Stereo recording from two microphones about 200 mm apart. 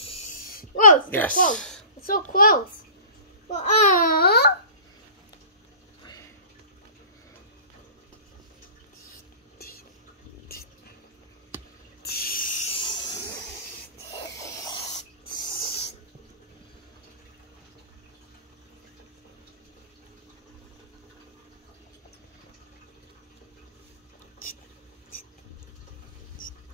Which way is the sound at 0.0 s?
30° left (ahead or behind).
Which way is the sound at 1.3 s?
40° left (ahead or behind).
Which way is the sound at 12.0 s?
50° left (ahead or behind).